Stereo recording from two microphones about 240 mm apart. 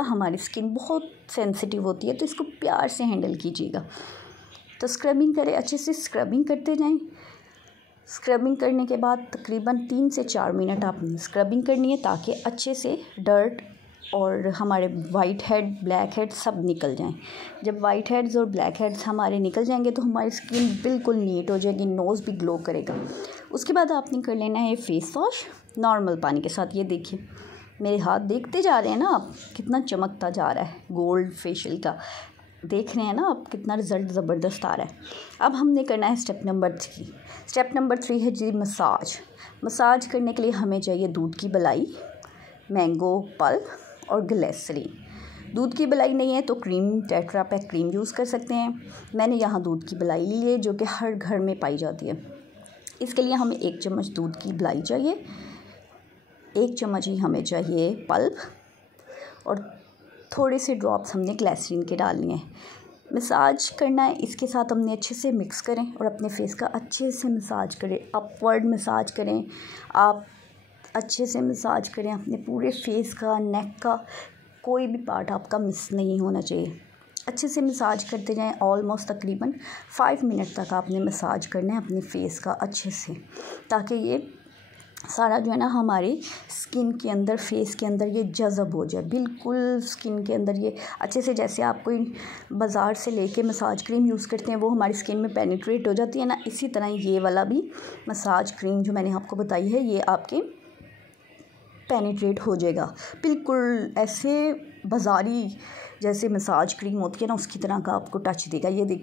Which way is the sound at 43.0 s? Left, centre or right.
Centre.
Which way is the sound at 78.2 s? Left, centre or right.
Centre.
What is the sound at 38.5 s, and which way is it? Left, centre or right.
Speech, centre.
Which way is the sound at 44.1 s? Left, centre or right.
Centre.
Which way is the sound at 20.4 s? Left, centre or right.
Centre.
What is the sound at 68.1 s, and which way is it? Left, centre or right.
Speech, centre.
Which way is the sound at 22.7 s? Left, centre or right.
Centre.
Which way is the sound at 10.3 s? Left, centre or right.
Centre.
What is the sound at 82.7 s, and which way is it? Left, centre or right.
Speech, centre.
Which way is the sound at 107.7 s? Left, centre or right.
Centre.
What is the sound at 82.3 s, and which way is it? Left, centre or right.
Speech, centre.